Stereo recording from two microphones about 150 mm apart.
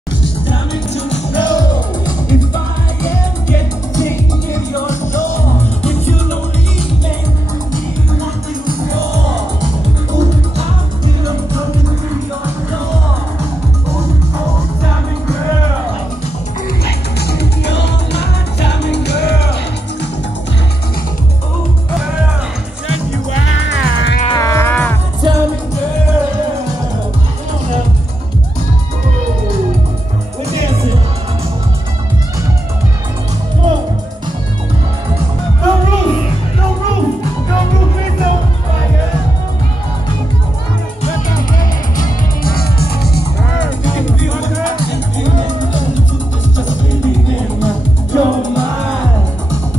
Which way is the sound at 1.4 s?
25° left (ahead or behind).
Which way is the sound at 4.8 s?
55° left (ahead or behind).